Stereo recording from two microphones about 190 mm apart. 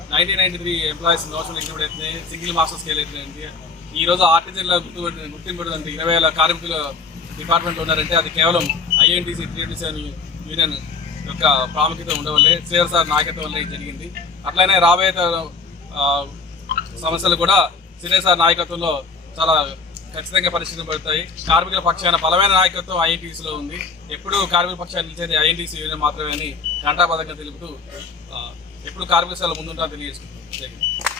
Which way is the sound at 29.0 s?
30° right (ahead or behind).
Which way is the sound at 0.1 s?
30° right (ahead or behind).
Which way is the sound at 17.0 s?
25° right (ahead or behind).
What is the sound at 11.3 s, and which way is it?
Speech, 30° right (ahead or behind).